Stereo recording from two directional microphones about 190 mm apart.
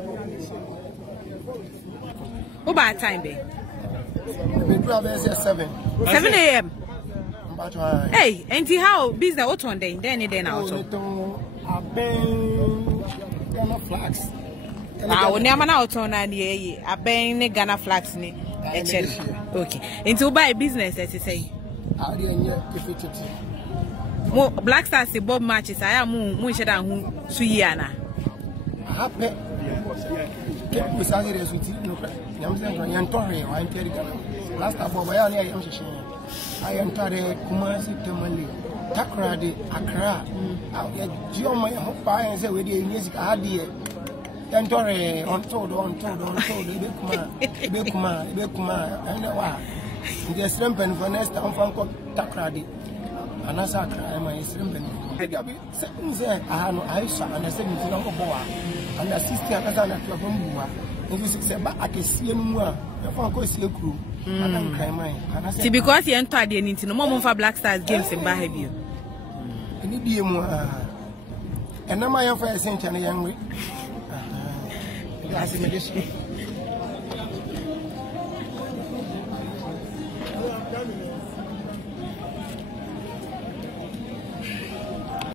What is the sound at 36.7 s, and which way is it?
Speech, 25° right (ahead or behind).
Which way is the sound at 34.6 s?
25° right (ahead or behind).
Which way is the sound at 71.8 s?
25° right (ahead or behind).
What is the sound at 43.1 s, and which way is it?
Speech, 25° right (ahead or behind).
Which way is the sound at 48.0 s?
30° right (ahead or behind).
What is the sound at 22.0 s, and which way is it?
Speech, 25° right (ahead or behind).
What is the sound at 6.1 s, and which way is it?
Speech, centre (ahead or behind).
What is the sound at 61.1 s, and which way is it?
Speech, 25° right (ahead or behind).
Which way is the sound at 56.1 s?
25° right (ahead or behind).